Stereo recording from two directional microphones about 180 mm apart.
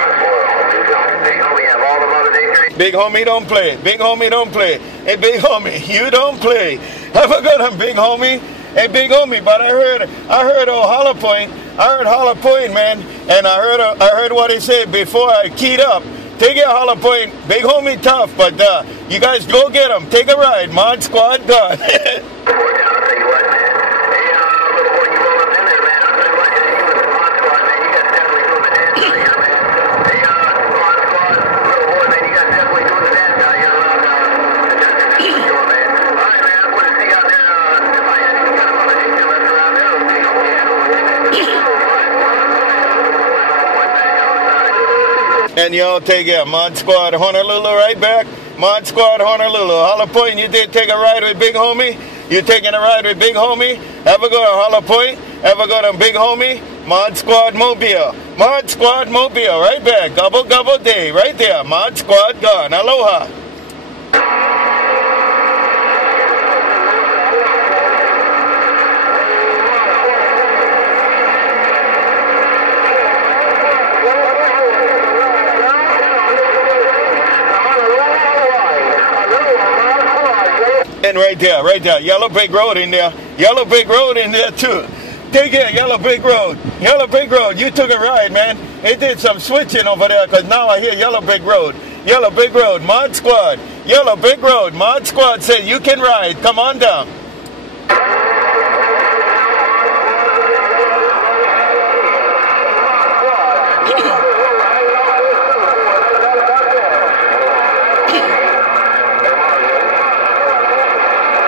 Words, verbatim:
Big homie, have all the Mother Nature. Big homie, don't play. Big homie, don't play. Hey, big homie, you don't play. Have a good one, big homie. Hey, big homie, but I heard, I heard oh, Hollow Point. I heard Hollow Point, man, and I heard, uh, I heard what he said before I keyed up. Take it, Hollow Point. Big homie, tough, but uh, you guys go get him. Take a ride. Mod Squad done. And y'all take it. Mod Squad Honolulu right back. Mod Squad Honolulu. Hollow Point, you did take a ride with big homie. You taking a ride with big homie. Have a good one, Hollow Point. Have a good one, big homie. Mod Squad Mobile. Mod Squad Mobile right back. Gobble gobble day right there. Mod Squad gone. Aloha. And right there, right there, Yellow Brick Road in there, Yellow Brick Road in there too. Take it, Yellow Brick Road, Yellow Brick Road. You took a ride, man. It did some switching over there because now I hear Yellow Brick Road, Yellow Brick Road, Mod Squad, Yellow Brick Road, Mod Squad said you can ride. Come on down.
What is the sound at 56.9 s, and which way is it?
Speech, 15° right (ahead or behind).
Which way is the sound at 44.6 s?
45° right (ahead or behind).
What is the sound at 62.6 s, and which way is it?
A man's voice, 40° right (ahead or behind).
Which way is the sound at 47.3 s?
40° right (ahead or behind).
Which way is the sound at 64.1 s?
40° right (ahead or behind).